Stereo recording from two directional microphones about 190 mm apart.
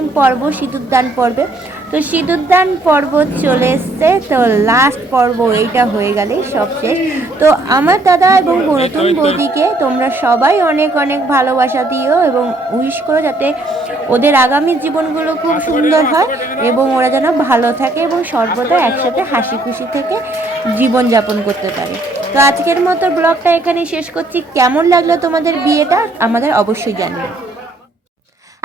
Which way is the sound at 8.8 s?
35° left (ahead or behind).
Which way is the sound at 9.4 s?
15° right (ahead or behind).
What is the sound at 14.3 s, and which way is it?
A woman's voice, 10° right (ahead or behind).